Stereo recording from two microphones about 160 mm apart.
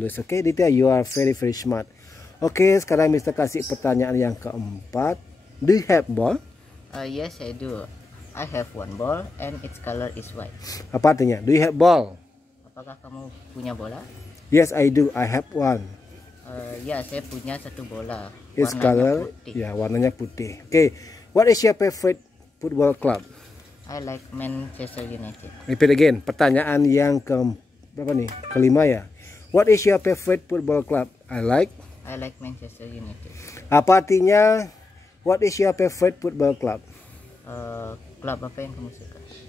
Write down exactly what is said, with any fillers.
Oke, Ditya, you are very very smart. Oke, sekarang Mister kasih pertanyaan yang keempat. Do you have ball? Uh, yes, I do. I have one ball and its color is white. Apa artinya? Do you have ball? Apakah kamu punya bola? Yes, I do. I have one. Uh, ya, saya punya satu bola. Its color, putih. Ya, warnanya putih. Oke, what is your favorite football club? I like Manchester United. Repeat again. Pertanyaan yang ke berapa nih? Kelima ya. What is your favorite football club? I like. I like Manchester United. Apa artinya? What is your favorite football club? Uh, klub apa yang kamu suka?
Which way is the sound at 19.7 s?
15° left (ahead or behind).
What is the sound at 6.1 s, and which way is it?
Speech, 5° left (ahead or behind).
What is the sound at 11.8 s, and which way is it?
Speech, centre (ahead or behind).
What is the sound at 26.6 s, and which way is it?
A man's voice, 15° left (ahead or behind).